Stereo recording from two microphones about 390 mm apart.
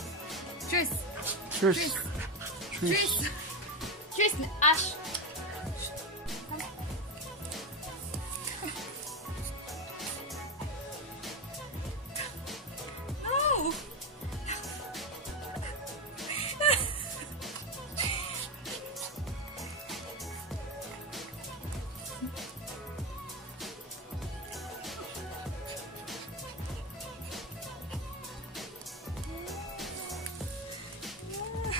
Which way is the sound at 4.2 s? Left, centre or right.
Centre.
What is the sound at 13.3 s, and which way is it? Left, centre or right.
Music, centre.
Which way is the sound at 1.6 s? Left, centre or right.
Centre.